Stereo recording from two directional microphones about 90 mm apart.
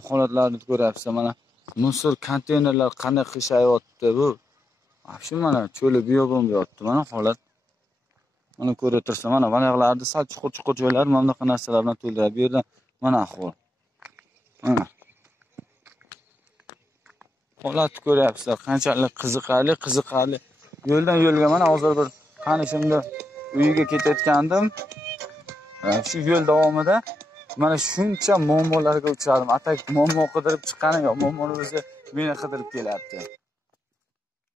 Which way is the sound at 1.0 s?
10° right (ahead or behind).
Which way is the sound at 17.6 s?
20° right (ahead or behind).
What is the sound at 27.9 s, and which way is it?
Speech, 45° right (ahead or behind).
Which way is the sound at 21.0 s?
30° right (ahead or behind).